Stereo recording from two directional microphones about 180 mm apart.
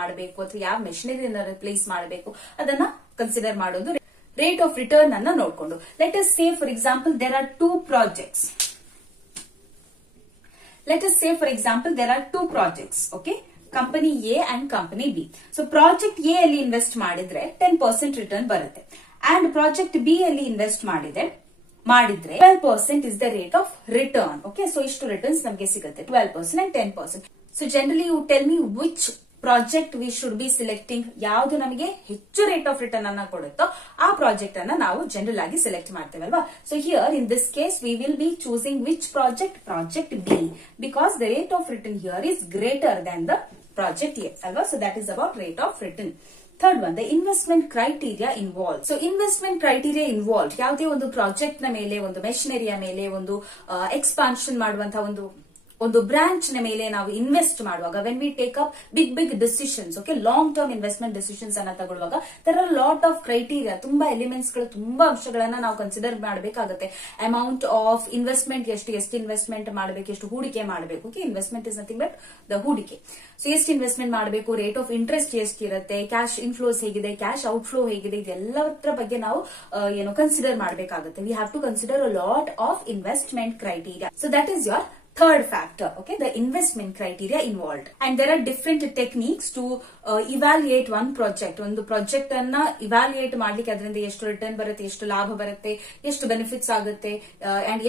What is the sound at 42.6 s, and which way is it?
A woman's voice, 10° left (ahead or behind).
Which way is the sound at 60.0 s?
15° left (ahead or behind).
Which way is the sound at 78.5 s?
15° left (ahead or behind).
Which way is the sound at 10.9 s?
10° left (ahead or behind).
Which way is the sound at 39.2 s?
10° left (ahead or behind).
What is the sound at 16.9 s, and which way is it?
A woman's voice, 10° left (ahead or behind).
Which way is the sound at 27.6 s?
10° left (ahead or behind).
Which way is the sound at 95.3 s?
15° left (ahead or behind).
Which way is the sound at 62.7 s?
15° left (ahead or behind).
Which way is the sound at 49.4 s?
15° left (ahead or behind).